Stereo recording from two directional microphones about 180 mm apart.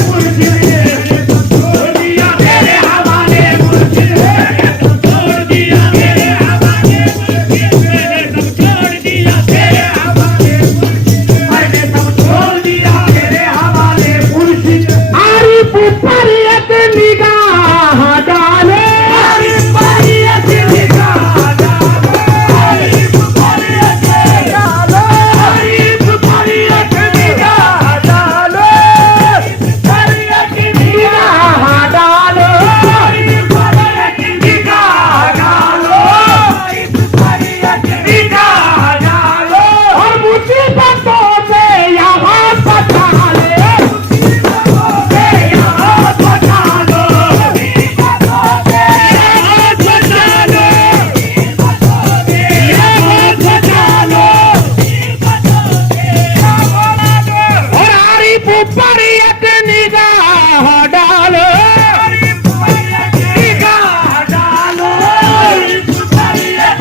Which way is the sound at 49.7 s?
50° left (ahead or behind).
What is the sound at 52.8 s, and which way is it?
Music, 45° left (ahead or behind).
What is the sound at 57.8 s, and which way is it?
Music, 50° left (ahead or behind).